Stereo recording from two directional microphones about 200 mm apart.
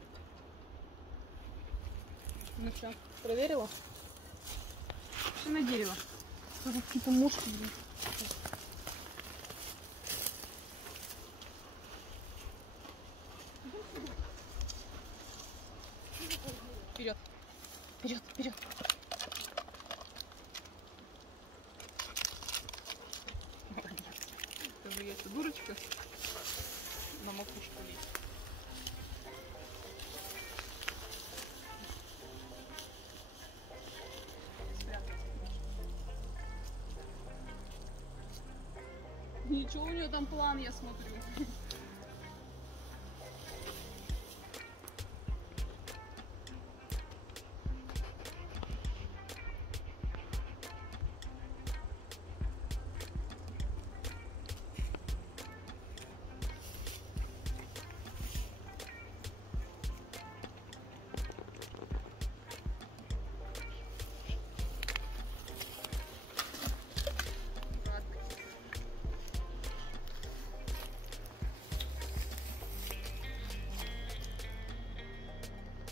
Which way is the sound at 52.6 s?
Centre (ahead or behind).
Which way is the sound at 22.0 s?
20° left (ahead or behind).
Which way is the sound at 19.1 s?
35° left (ahead or behind).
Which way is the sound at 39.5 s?
45° left (ahead or behind).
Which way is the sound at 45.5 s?
Centre (ahead or behind).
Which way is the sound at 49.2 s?
Centre (ahead or behind).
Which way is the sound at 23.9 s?
45° left (ahead or behind).